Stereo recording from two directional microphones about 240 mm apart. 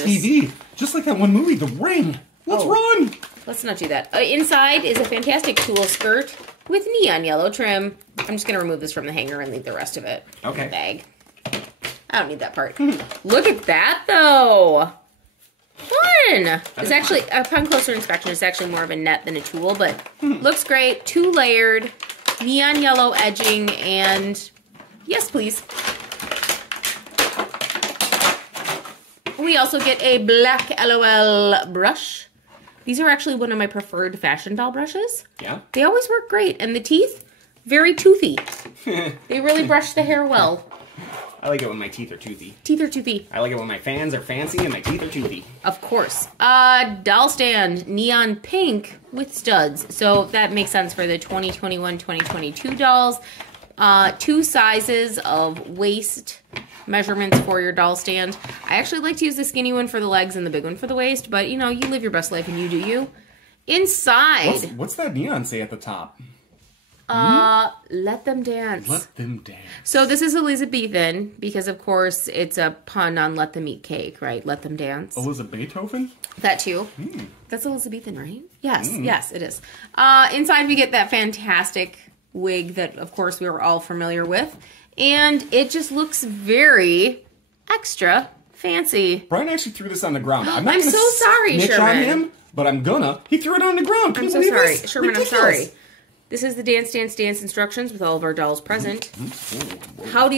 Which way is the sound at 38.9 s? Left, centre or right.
Left.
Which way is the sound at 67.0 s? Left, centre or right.
Right.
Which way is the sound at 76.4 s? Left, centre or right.
Right.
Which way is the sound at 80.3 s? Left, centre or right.
Right.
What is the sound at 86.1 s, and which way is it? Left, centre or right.
A woman's voice, right.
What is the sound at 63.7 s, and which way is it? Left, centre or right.
A woman's voice, right.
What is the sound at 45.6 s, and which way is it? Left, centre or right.
A woman's voice, right.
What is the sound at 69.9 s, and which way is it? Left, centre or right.
A woman's voice, right.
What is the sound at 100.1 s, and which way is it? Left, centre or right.
Speech, right.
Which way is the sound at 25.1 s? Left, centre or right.
Right.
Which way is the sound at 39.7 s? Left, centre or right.
Right.